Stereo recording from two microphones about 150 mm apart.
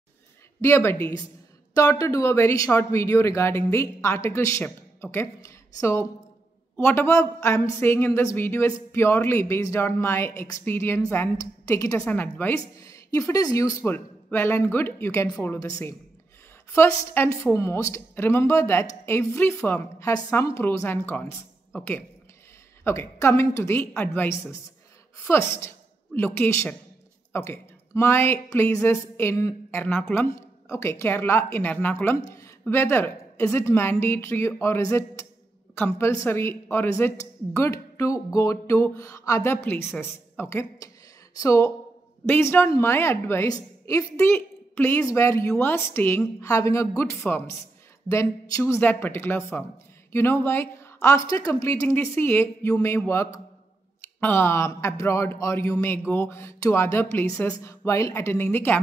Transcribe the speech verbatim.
Dear buddies, thought to do a very short video regarding the articleship. Okay, so whatever I'm saying in this video is purely based on my experience and take it as an advice. If it is useful, well and good, you can follow the same. First and foremost, remember that every firm has some pros and cons. Okay, okay, coming to the advices. First, location. Okay, my place is in Ernakulam. Okay, Kerala in Ernakulam. Whether is it mandatory or is it compulsory or is it good to go to other places? Okay, so based on my advice, if the place where you are staying having a good firms, then choose that particular firm. You know why? After completing the C A, you may work uh, abroad or you may go to other places while attending the campus.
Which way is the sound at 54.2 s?
15° left (ahead or behind).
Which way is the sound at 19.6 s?
15° left (ahead or behind).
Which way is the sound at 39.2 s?
20° left (ahead or behind).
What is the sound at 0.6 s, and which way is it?
A woman's voice, 20° left (ahead or behind).